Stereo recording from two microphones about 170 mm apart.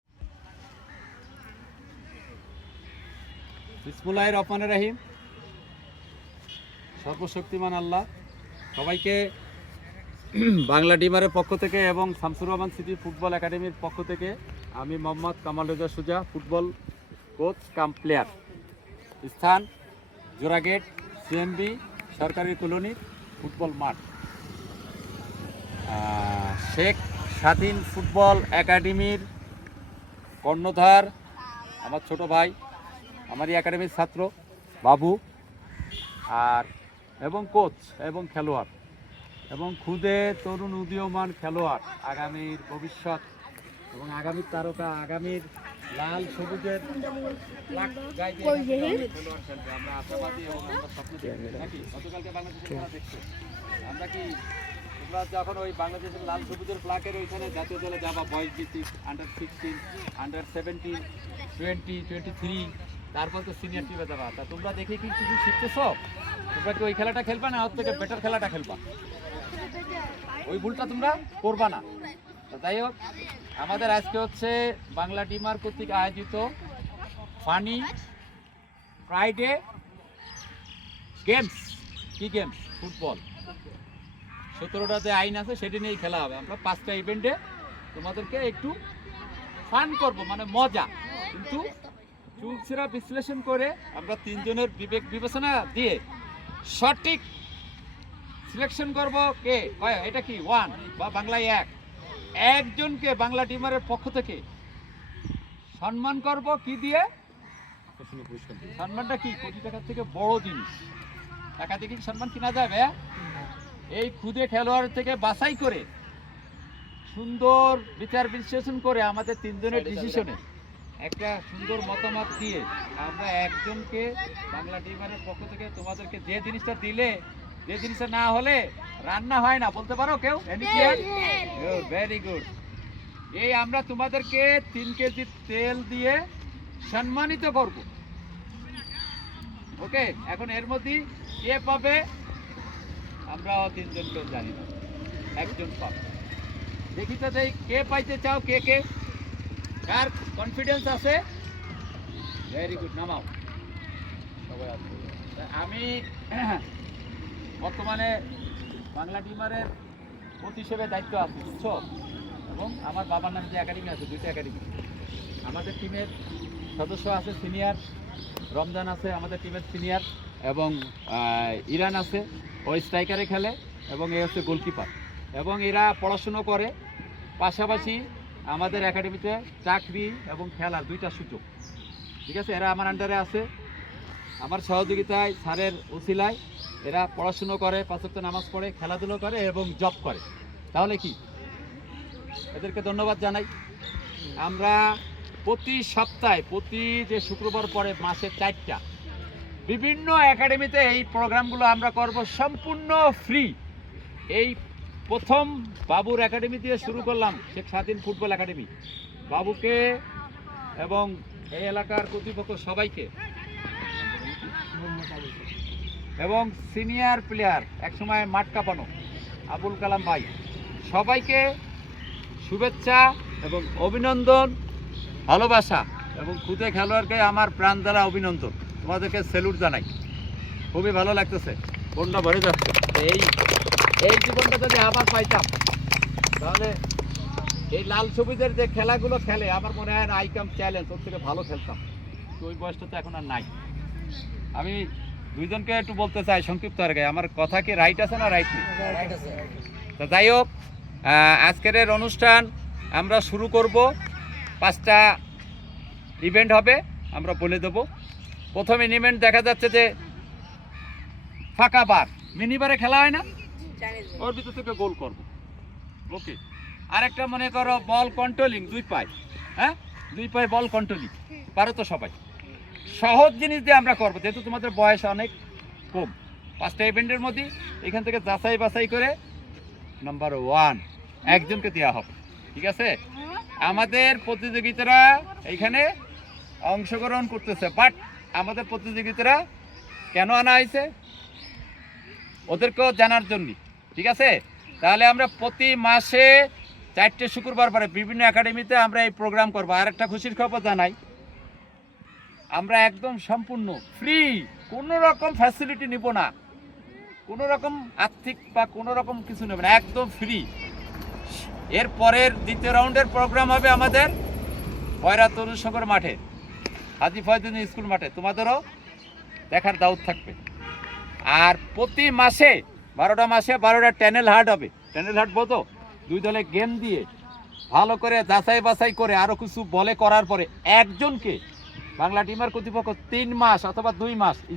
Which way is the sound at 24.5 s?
20° left (ahead or behind).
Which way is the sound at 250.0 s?
10° right (ahead or behind).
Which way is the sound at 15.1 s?
15° left (ahead or behind).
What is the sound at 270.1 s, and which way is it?
A man's voice, centre (ahead or behind).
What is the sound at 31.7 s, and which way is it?
Speech, 50° right (ahead or behind).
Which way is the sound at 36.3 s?
5° right (ahead or behind).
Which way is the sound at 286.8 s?
15° right (ahead or behind).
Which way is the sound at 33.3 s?
15° right (ahead or behind).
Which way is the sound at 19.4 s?
30° right (ahead or behind).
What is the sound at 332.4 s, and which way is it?
A man's voice, 5° right (ahead or behind).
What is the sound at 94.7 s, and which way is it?
Speech, 85° right.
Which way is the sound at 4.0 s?
40° right (ahead or behind).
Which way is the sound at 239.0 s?
20° left (ahead or behind).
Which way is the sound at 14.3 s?
10° left (ahead or behind).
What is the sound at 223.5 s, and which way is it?
Speech, centre (ahead or behind).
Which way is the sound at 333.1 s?
20° right (ahead or behind).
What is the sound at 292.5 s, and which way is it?
Speech, 10° right (ahead or behind).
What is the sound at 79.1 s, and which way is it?
Speech, 45° right (ahead or behind).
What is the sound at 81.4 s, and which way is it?
Bird, 75° right (ahead or behind).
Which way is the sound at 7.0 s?
50° right (ahead or behind).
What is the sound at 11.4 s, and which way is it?
Speech, 15° right (ahead or behind).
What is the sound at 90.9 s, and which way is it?
A child's voice, 90° right.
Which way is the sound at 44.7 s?
35° right (ahead or behind).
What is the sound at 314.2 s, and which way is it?
Vehicle, 35° left (ahead or behind).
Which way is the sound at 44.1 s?
20° right (ahead or behind).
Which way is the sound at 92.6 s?
35° right (ahead or behind).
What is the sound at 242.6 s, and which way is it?
Speech, centre (ahead or behind).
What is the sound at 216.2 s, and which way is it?
Speech, 15° right (ahead or behind).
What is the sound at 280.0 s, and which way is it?
A man's voice, 20° right (ahead or behind).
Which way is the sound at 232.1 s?
5° left (ahead or behind).